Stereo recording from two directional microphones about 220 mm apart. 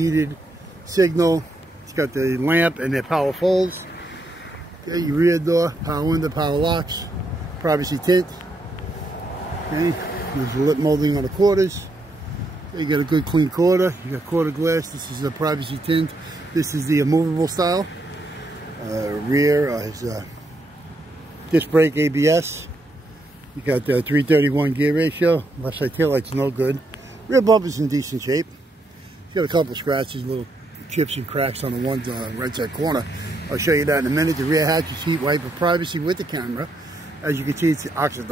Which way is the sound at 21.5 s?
10° right (ahead or behind).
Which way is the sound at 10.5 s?
15° right (ahead or behind).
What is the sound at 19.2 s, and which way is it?
Speech, 15° right (ahead or behind).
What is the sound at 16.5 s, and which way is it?
Speech, 15° right (ahead or behind).